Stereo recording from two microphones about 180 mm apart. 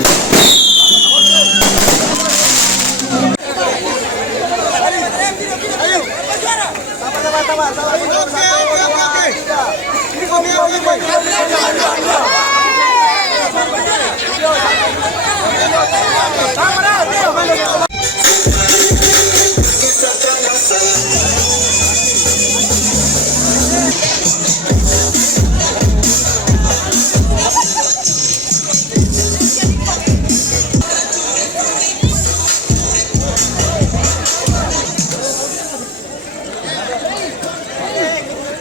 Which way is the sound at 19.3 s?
65° left (ahead or behind).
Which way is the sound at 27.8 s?
40° right (ahead or behind).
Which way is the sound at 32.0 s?
45° right (ahead or behind).